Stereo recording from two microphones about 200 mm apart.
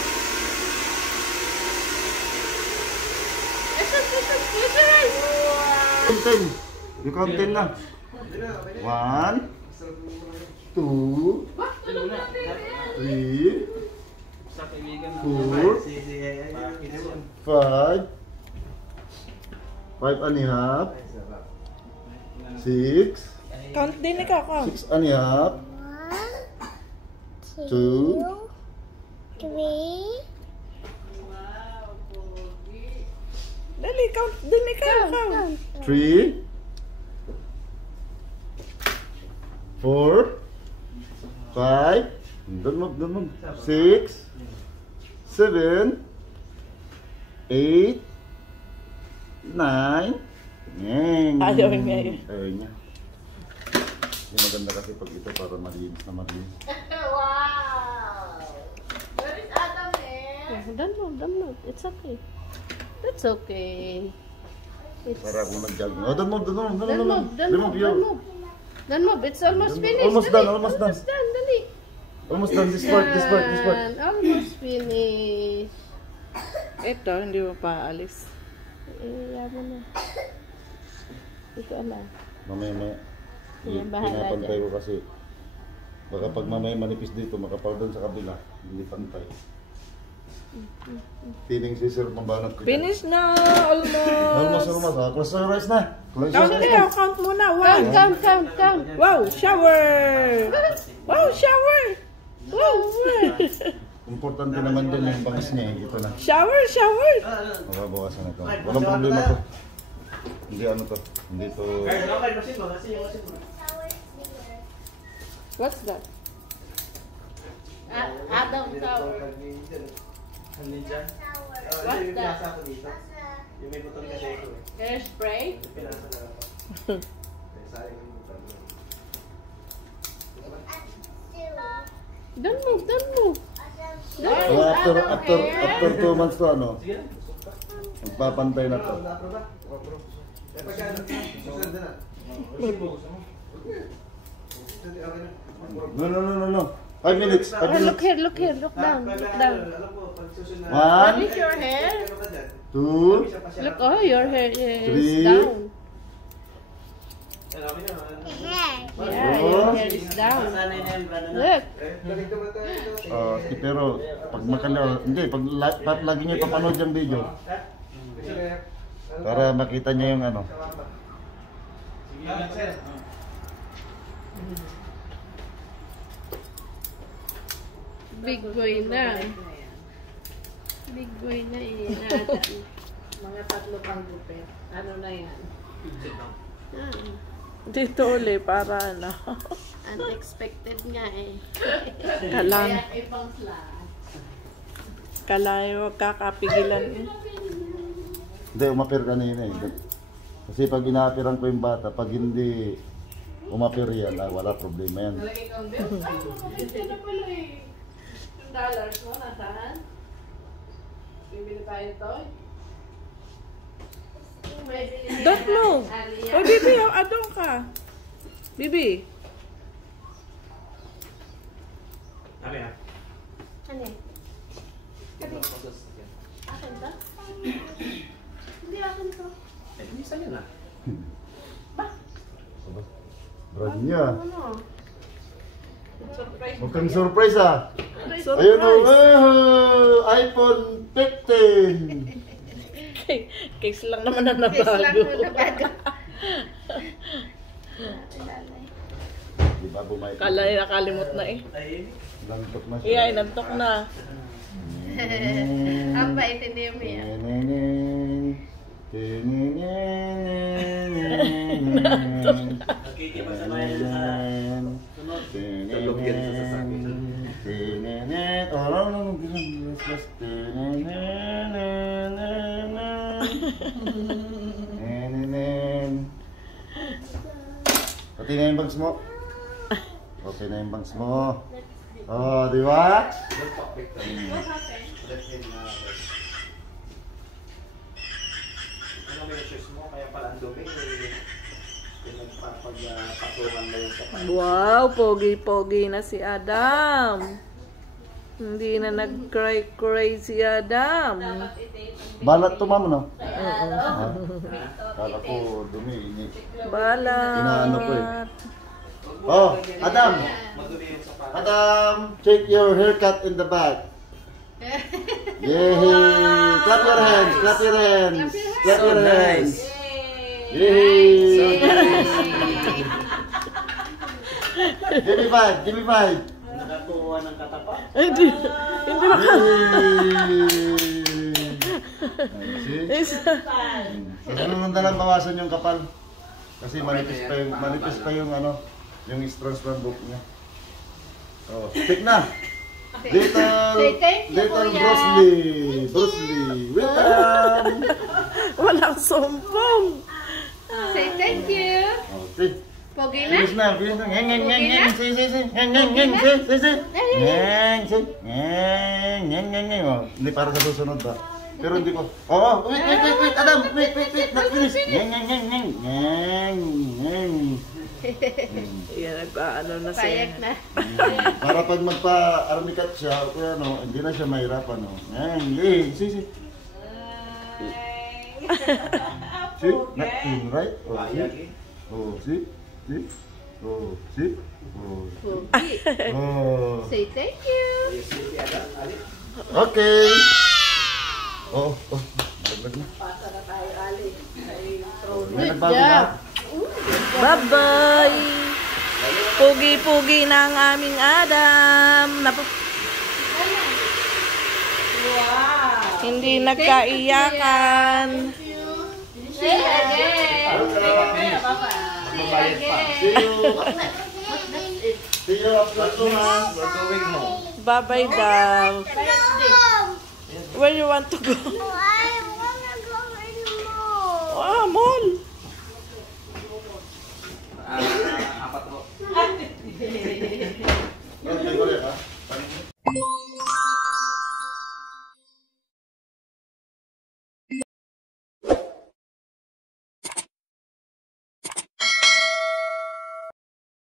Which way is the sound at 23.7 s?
30° left (ahead or behind).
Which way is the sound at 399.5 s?
5° left (ahead or behind).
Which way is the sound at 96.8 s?
25° left (ahead or behind).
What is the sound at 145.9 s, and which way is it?
Speech, 30° left (ahead or behind).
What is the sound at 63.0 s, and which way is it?
A woman's voice, 50° left (ahead or behind).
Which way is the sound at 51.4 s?
30° left (ahead or behind).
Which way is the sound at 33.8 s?
35° left (ahead or behind).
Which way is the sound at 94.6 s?
20° right (ahead or behind).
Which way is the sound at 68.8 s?
45° left (ahead or behind).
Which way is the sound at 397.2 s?
15° left (ahead or behind).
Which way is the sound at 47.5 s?
5° right (ahead or behind).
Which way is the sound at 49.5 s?
Centre (ahead or behind).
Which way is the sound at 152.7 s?
30° left (ahead or behind).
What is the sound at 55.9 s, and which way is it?
Speech, 35° left (ahead or behind).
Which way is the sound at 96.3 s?
40° left (ahead or behind).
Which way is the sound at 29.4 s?
5° right (ahead or behind).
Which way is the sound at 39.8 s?
40° right (ahead or behind).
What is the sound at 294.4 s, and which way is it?
A woman's voice, 20° left (ahead or behind).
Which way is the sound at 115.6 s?
40° left (ahead or behind).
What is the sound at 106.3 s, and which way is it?
A woman's voice, 30° left (ahead or behind).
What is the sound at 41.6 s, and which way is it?
A child's voice, centre (ahead or behind).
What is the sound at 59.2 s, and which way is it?
Clapping, 15° left (ahead or behind).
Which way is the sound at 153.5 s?
50° left (ahead or behind).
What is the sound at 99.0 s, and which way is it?
A woman's voice, 30° left (ahead or behind).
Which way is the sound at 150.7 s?
30° left (ahead or behind).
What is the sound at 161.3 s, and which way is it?
Speech, 35° left (ahead or behind).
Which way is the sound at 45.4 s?
5° right (ahead or behind).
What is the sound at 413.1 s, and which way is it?
Speech, centre (ahead or behind).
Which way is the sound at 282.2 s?
15° right (ahead or behind).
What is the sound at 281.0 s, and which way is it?
Speech, 20° right (ahead or behind).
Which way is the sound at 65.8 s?
5° right (ahead or behind).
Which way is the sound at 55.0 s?
15° right (ahead or behind).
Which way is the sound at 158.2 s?
5° right (ahead or behind).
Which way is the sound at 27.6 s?
25° left (ahead or behind).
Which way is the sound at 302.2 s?
15° left (ahead or behind).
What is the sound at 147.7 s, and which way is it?
A woman's voice, 45° left (ahead or behind).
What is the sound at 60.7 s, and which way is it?
Speech, 35° left (ahead or behind).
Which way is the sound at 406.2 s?
Centre (ahead or behind).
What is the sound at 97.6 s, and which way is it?
A woman's voice, 45° left (ahead or behind).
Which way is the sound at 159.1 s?
40° left (ahead or behind).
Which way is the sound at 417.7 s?
Centre (ahead or behind).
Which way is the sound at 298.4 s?
15° left (ahead or behind).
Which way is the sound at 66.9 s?
40° left (ahead or behind).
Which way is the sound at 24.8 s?
20° left (ahead or behind).